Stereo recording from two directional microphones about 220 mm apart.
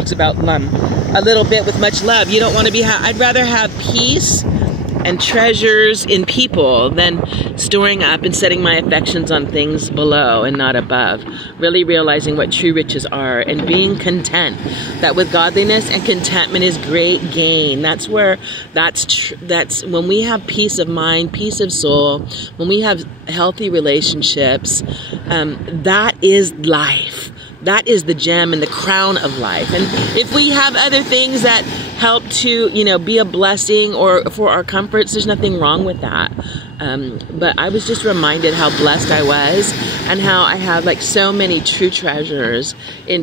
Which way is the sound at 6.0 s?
30° right (ahead or behind).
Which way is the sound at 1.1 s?
20° right (ahead or behind).